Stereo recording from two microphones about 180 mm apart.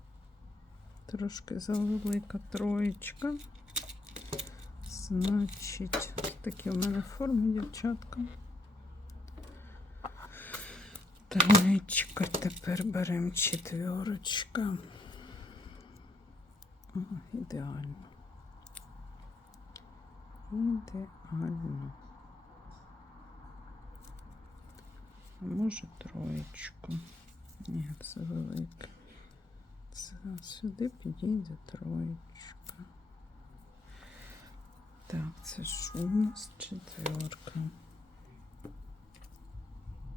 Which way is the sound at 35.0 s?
15° right (ahead or behind).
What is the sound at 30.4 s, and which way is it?
Speech, 25° left (ahead or behind).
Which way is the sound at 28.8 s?
25° left (ahead or behind).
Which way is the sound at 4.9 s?
15° left (ahead or behind).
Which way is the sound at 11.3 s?
5° left (ahead or behind).